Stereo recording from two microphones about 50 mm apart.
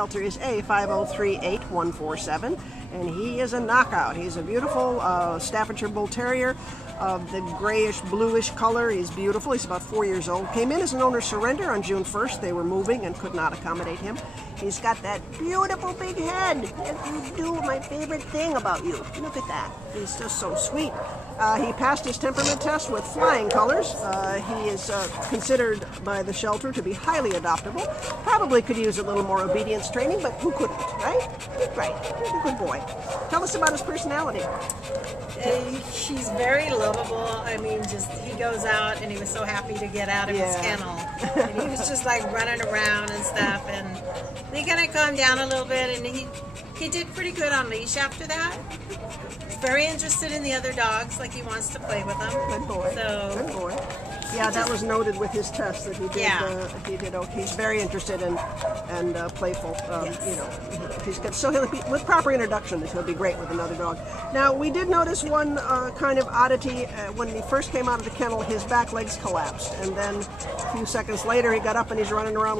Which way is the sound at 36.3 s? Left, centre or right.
Centre.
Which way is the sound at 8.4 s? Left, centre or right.
Centre.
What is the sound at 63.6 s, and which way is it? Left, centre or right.
Speech, centre.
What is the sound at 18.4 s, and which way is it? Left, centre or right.
Speech, centre.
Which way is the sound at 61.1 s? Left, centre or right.
Centre.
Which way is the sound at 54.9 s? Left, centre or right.
Centre.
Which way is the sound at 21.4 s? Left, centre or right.
Centre.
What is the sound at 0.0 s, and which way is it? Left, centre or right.
Speech, centre.